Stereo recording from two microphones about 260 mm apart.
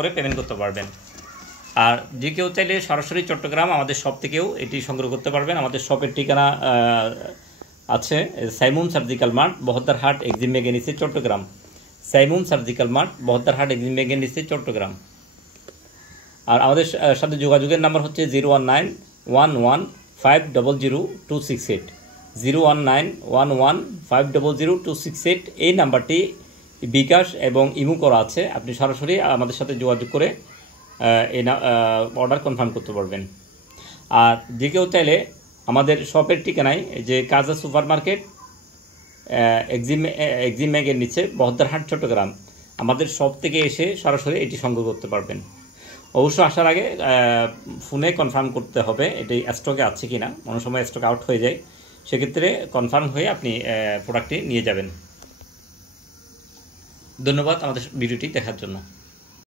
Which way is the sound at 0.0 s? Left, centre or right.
Centre.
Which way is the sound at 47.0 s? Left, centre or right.
Centre.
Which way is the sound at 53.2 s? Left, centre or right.
Centre.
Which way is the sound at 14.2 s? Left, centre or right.
Centre.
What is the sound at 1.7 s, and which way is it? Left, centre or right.
Speech, centre.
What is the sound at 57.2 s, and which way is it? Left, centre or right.
Speech, centre.